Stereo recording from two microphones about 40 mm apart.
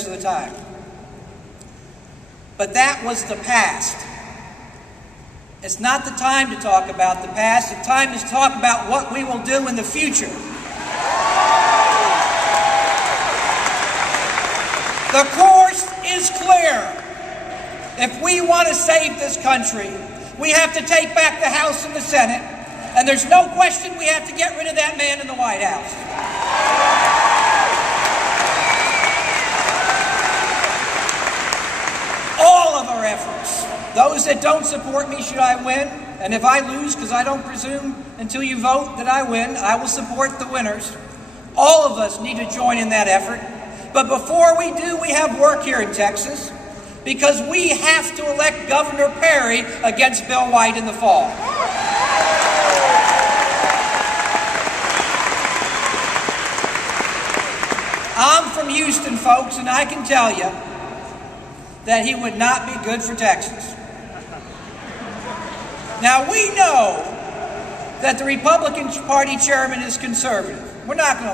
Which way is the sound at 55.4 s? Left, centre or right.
Centre.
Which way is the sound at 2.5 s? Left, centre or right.
Centre.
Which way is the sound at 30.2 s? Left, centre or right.
Centre.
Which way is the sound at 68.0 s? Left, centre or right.
Centre.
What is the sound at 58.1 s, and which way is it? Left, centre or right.
A man's voice, centre.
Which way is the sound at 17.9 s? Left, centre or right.
Centre.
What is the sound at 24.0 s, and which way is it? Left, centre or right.
A man's voice, centre.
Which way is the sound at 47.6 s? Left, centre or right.
Centre.